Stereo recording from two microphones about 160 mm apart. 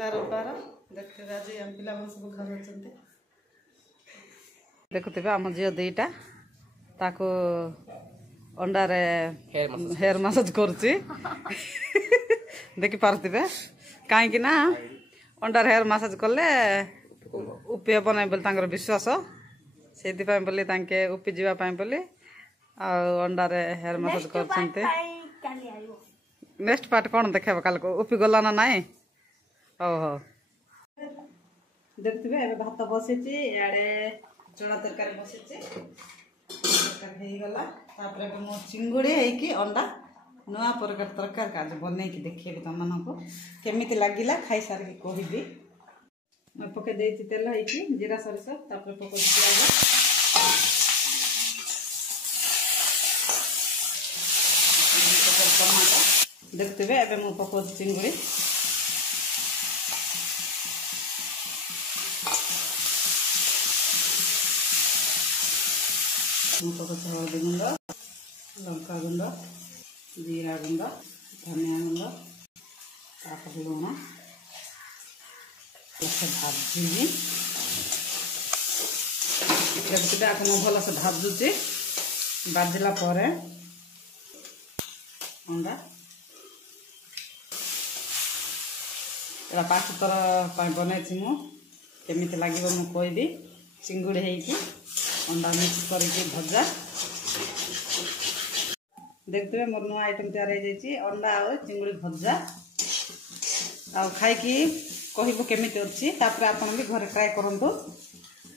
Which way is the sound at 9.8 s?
5° right (ahead or behind).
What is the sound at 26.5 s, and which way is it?
Speech, 5° right (ahead or behind).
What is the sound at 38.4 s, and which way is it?
Speech, 25° left (ahead or behind).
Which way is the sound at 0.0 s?
Centre (ahead or behind).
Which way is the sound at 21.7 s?
5° right (ahead or behind).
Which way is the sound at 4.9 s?
5° right (ahead or behind).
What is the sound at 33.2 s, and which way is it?
Speech, 55° left (ahead or behind).